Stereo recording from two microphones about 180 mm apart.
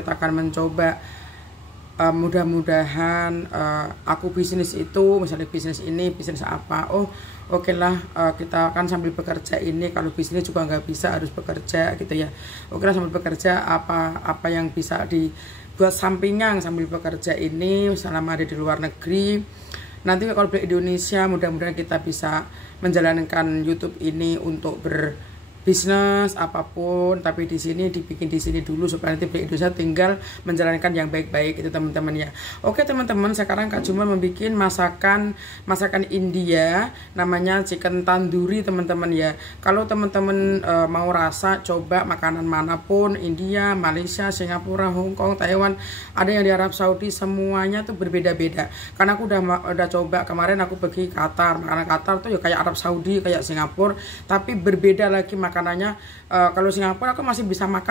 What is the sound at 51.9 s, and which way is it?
Speech, 15° left (ahead or behind).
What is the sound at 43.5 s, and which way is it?
Speech, 90° right.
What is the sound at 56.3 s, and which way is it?
Speech, 10° left (ahead or behind).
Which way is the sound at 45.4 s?
15° left (ahead or behind).